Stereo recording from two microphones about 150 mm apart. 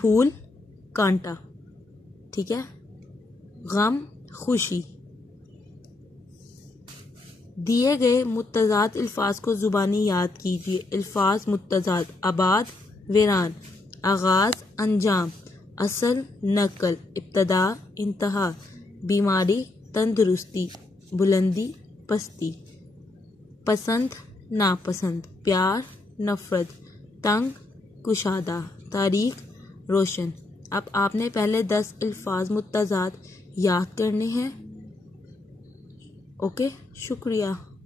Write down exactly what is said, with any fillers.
फूल कांटा, ठीक है। गम खुशी। दिए गए मुत्तज़ाद अल्फाज को ज़ुबानी याद कीजिए। अल्फाज मुत्तज़ाद: आबाद, वीरान, आगाज़, अंजाम, असल, नकल, इब्तदा, इंतहा, बीमारी, तंदुरुस्ती, बुलंदी, पस्ती, पसंद, नापसंद, प्यार, नफरत, तंग, कुशादा, तारीख, रोशन। अब आपने पहले दस अल्फाज मुत्तज़ाद याद करने हैं। ओके, शुक्रिया।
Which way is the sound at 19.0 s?
20° left (ahead or behind).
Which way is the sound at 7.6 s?
20° left (ahead or behind).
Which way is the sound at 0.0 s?
15° left (ahead or behind).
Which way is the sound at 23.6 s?
20° left (ahead or behind).